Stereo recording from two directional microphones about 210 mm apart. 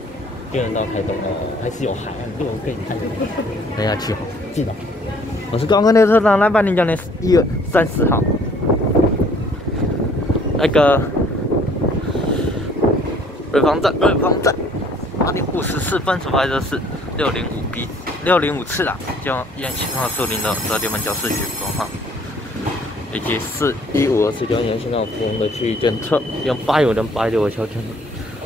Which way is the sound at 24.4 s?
25° left (ahead or behind).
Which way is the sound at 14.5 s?
15° left (ahead or behind).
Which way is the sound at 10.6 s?
5° left (ahead or behind).